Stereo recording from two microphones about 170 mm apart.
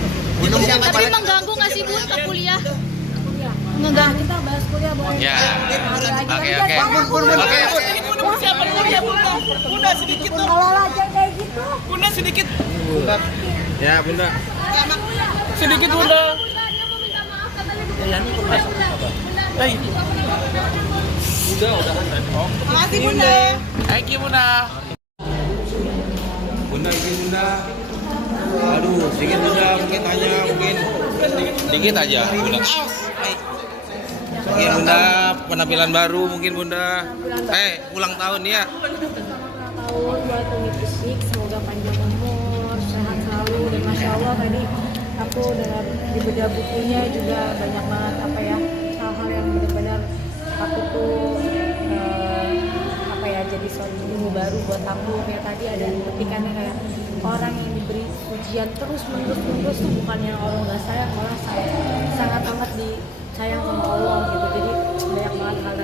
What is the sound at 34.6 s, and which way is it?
Speech, 65° right (ahead or behind).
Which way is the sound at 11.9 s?
40° right (ahead or behind).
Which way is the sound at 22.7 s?
50° right (ahead or behind).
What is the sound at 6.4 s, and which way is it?
Speech, 5° right (ahead or behind).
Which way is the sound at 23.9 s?
30° right (ahead or behind).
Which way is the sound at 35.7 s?
35° right (ahead or behind).